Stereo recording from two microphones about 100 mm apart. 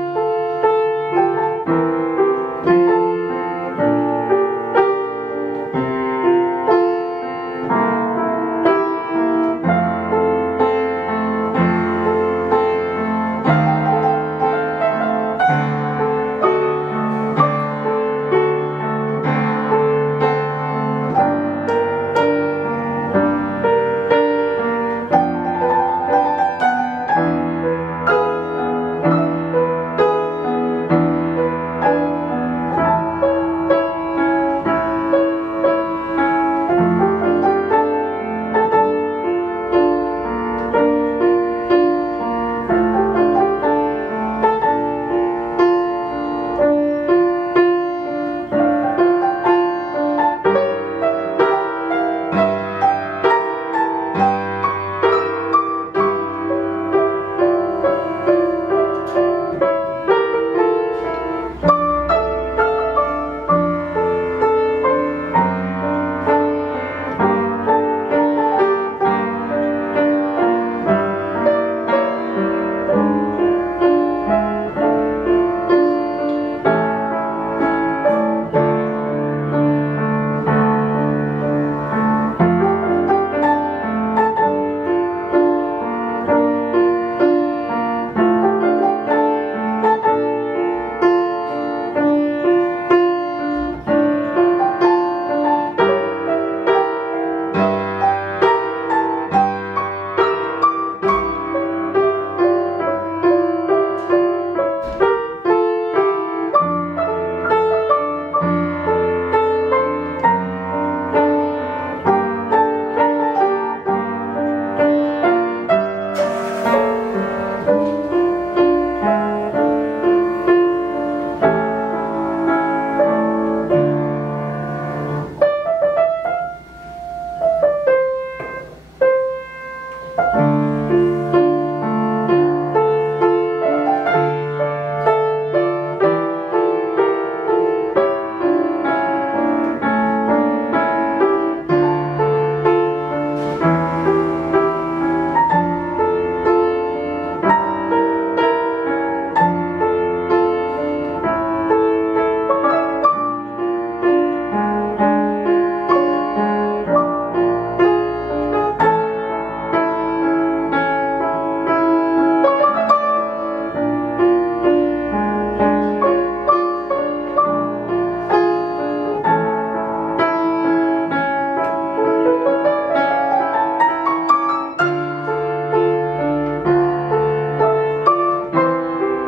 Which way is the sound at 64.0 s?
15° left (ahead or behind).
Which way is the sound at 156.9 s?
15° left (ahead or behind).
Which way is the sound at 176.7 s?
10° left (ahead or behind).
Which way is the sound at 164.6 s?
15° left (ahead or behind).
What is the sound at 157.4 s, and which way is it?
Music, 30° left (ahead or behind).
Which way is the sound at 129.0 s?
20° left (ahead or behind).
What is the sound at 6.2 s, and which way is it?
Music, 20° left (ahead or behind).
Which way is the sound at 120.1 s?
35° left (ahead or behind).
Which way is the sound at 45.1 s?
20° left (ahead or behind).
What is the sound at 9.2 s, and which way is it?
Music, 25° left (ahead or behind).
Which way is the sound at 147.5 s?
15° left (ahead or behind).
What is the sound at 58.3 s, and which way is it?
Music, 30° left (ahead or behind).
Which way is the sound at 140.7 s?
25° left (ahead or behind).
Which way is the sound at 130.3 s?
10° left (ahead or behind).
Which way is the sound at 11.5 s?
20° left (ahead or behind).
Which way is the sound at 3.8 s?
20° left (ahead or behind).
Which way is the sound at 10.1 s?
10° left (ahead or behind).